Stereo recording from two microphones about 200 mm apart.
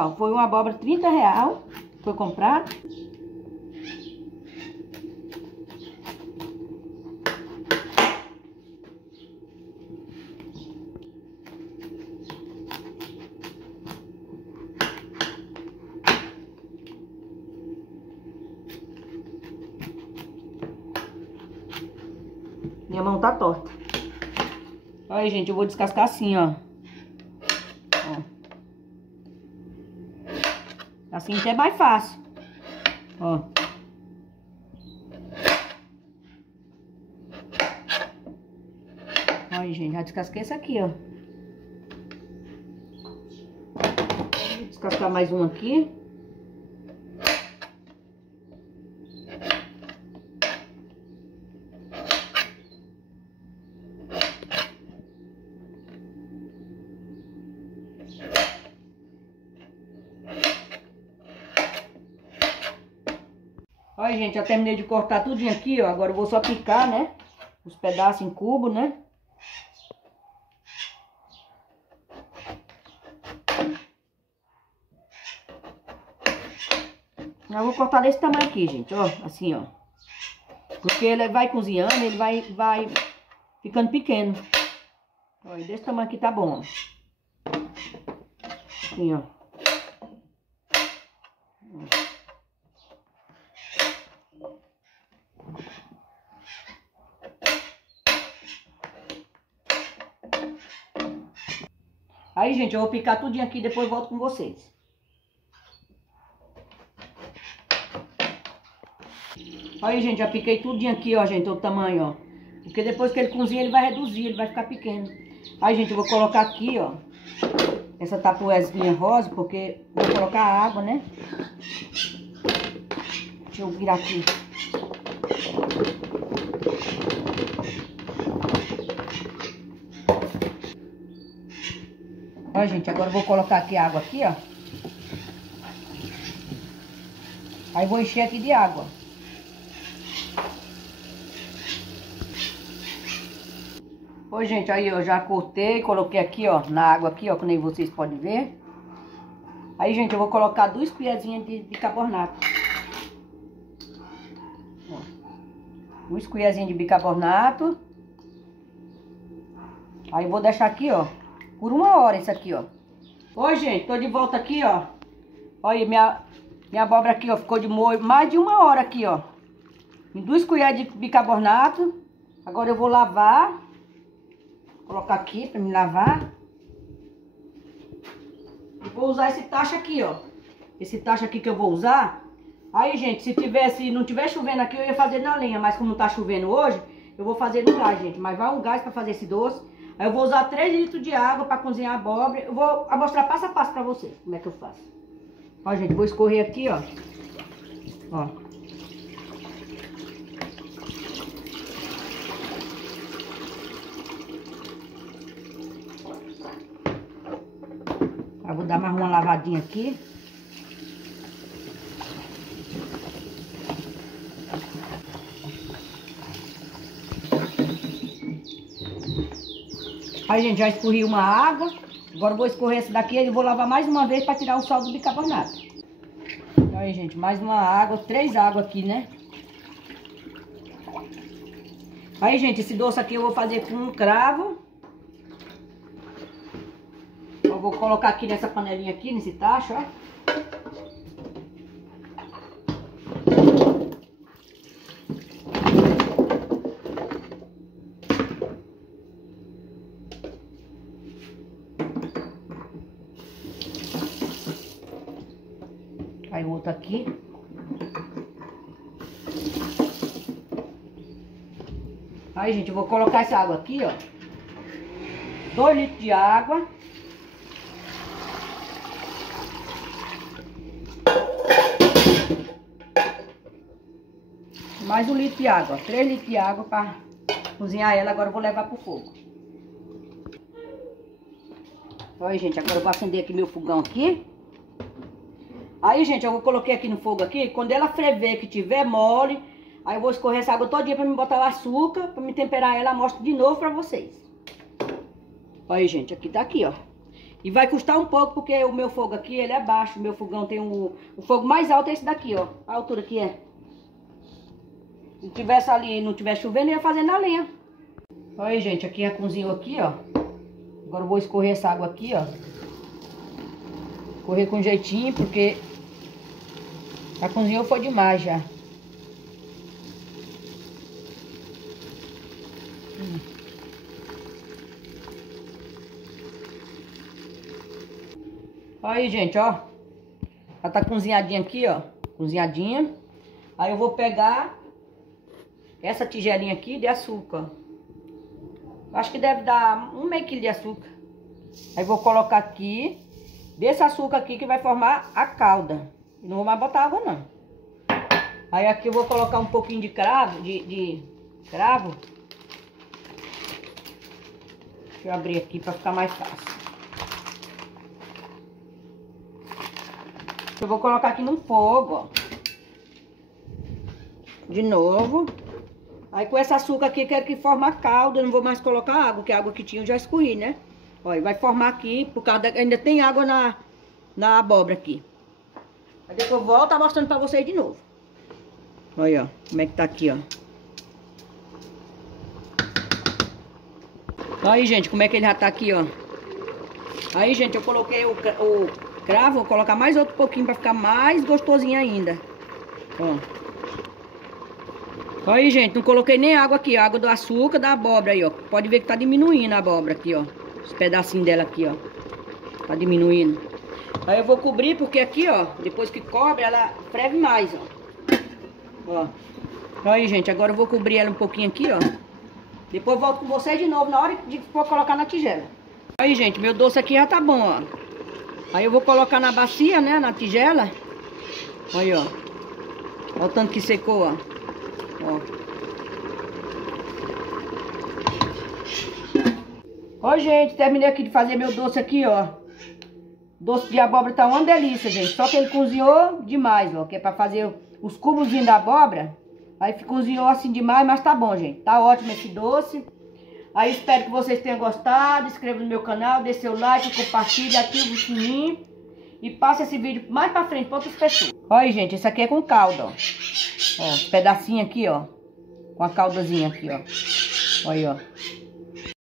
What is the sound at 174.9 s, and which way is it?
Speech, 15° right (ahead or behind).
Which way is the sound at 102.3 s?
Centre (ahead or behind).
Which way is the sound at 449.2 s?
Centre (ahead or behind).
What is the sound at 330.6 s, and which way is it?
A man's voice, 15° right (ahead or behind).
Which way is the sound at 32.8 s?
5° left (ahead or behind).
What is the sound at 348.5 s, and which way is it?
Speech, 20° right (ahead or behind).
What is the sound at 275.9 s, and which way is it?
Speech, 5° right (ahead or behind).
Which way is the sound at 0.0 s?
5° right (ahead or behind).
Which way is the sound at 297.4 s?
50° right (ahead or behind).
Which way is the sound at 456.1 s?
5° right (ahead or behind).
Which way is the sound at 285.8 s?
20° right (ahead or behind).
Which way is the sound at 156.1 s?
5° right (ahead or behind).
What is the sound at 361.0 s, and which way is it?
A woman's voice, 10° right (ahead or behind).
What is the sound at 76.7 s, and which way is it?
Speech, 5° right (ahead or behind).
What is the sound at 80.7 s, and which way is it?
Speech, centre (ahead or behind).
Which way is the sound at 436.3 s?
5° right (ahead or behind).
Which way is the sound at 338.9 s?
5° right (ahead or behind).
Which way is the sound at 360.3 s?
Centre (ahead or behind).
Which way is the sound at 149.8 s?
Centre (ahead or behind).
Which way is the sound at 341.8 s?
15° right (ahead or behind).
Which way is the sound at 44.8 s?
10° left (ahead or behind).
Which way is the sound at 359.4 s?
15° right (ahead or behind).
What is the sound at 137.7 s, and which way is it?
Speech, 15° right (ahead or behind).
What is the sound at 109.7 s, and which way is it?
Speech, 5° left (ahead or behind).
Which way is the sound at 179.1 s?
10° right (ahead or behind).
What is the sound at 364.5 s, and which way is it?
A woman's voice, 40° right (ahead or behind).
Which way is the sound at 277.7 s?
Centre (ahead or behind).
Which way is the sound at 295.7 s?
35° right (ahead or behind).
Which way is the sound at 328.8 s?
5° right (ahead or behind).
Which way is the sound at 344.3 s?
10° right (ahead or behind).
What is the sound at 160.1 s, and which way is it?
Speech, 10° right (ahead or behind).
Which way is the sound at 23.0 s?
Centre (ahead or behind).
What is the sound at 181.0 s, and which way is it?
Speech, 5° right (ahead or behind).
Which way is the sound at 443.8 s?
5° right (ahead or behind).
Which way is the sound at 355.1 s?
5° right (ahead or behind).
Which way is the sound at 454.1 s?
5° right (ahead or behind).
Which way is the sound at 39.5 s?
5° left (ahead or behind).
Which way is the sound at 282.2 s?
25° right (ahead or behind).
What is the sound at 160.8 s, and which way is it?
Speech, 5° right (ahead or behind).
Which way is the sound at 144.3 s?
Centre (ahead or behind).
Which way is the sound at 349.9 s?
Centre (ahead or behind).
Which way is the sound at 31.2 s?
10° left (ahead or behind).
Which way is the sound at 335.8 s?
10° right (ahead or behind).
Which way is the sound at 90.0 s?
Centre (ahead or behind).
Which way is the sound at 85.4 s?
5° right (ahead or behind).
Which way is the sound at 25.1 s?
5° right (ahead or behind).